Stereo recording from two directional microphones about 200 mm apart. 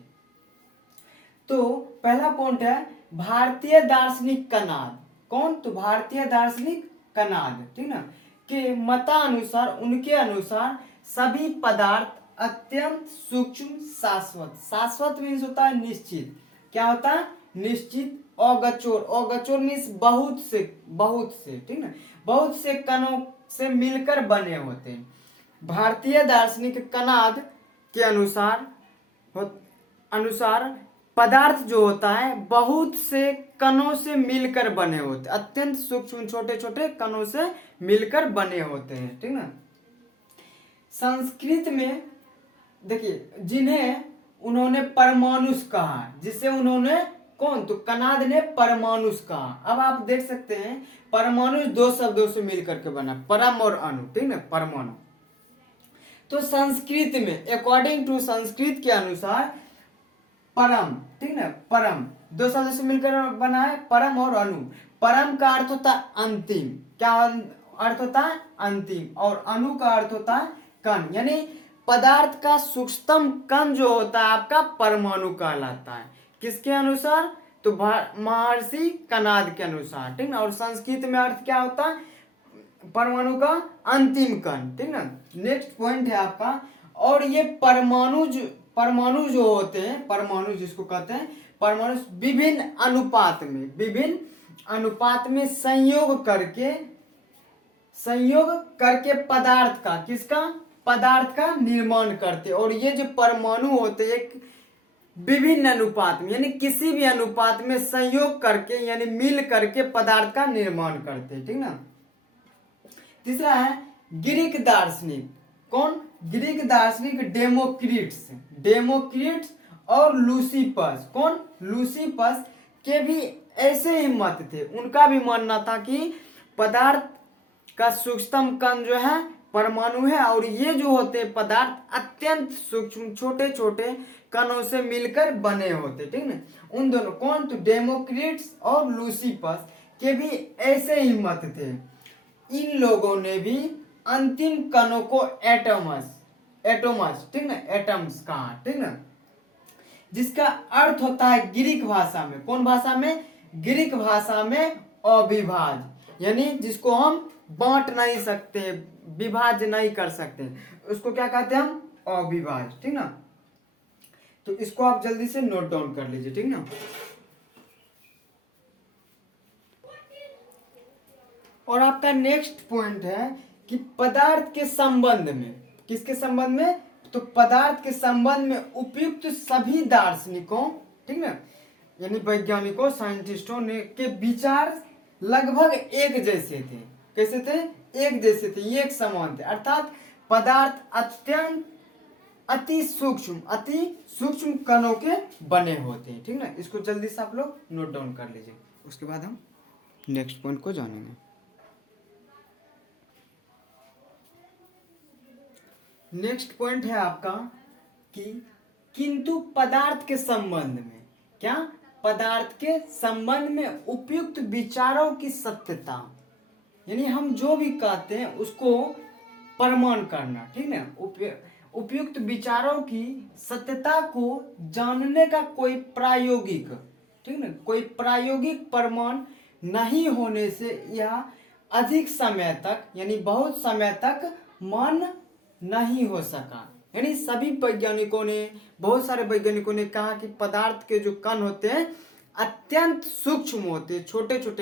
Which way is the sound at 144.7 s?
25° left (ahead or behind).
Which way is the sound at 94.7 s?
20° left (ahead or behind).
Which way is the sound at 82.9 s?
10° left (ahead or behind).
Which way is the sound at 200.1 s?
30° left (ahead or behind).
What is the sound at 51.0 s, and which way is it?
Speech, 30° left (ahead or behind).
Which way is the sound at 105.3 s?
10° left (ahead or behind).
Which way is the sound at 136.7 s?
20° left (ahead or behind).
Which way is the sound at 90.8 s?
25° left (ahead or behind).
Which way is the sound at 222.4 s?
5° left (ahead or behind).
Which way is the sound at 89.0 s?
30° left (ahead or behind).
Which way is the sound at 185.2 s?
25° left (ahead or behind).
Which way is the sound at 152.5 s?
30° left (ahead or behind).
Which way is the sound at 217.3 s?
30° left (ahead or behind).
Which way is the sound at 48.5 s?
30° left (ahead or behind).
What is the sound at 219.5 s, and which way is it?
Speech, 30° left (ahead or behind).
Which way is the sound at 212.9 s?
30° left (ahead or behind).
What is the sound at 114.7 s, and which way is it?
A woman's voice, 35° left (ahead or behind).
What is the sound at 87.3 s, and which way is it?
Speech, 30° left (ahead or behind).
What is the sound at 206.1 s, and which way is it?
Speech, 20° left (ahead or behind).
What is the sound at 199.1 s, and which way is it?
Speech, 55° left (ahead or behind).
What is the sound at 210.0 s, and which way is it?
A woman's voice, 30° left (ahead or behind).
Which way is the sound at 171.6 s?
35° left (ahead or behind).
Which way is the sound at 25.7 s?
25° left (ahead or behind).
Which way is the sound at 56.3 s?
30° left (ahead or behind).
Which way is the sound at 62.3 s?
20° left (ahead or behind).